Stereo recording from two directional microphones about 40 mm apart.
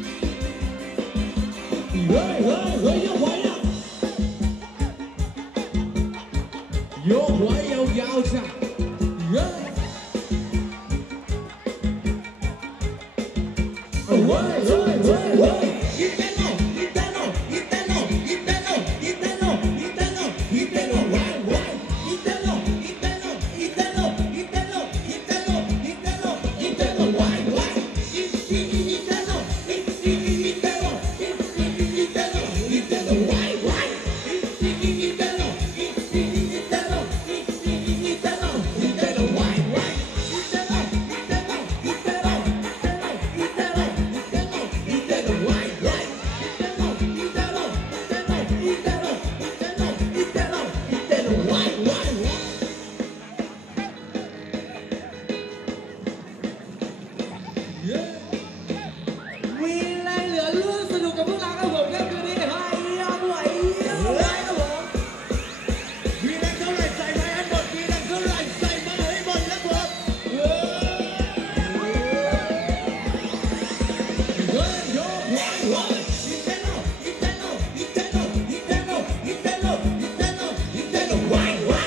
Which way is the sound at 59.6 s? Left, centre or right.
Right.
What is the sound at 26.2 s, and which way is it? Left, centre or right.
Music, right.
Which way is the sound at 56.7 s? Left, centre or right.
Right.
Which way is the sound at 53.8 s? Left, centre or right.
Right.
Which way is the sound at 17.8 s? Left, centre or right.
Right.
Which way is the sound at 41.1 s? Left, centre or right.
Right.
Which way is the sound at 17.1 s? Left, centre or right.
Centre.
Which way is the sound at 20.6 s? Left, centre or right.
Right.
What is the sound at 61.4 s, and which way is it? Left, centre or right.
Music, right.